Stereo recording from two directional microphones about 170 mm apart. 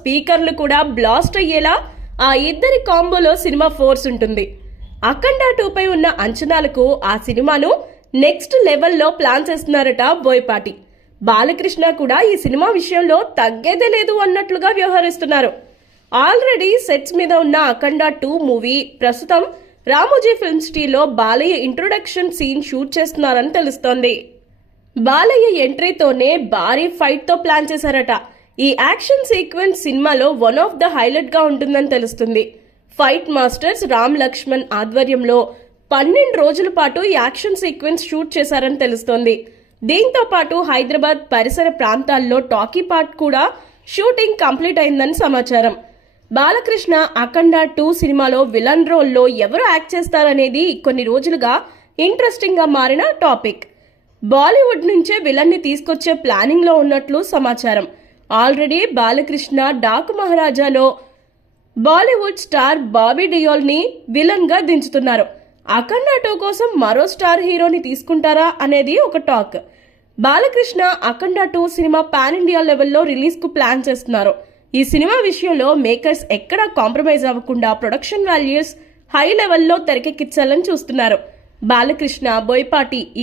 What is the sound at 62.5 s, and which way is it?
A woman's voice, 20° right (ahead or behind).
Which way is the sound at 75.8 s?
15° right (ahead or behind).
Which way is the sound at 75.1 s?
Centre (ahead or behind).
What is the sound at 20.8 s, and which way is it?
A woman's voice, 15° right (ahead or behind).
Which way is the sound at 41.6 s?
20° right (ahead or behind).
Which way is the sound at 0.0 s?
15° right (ahead or behind).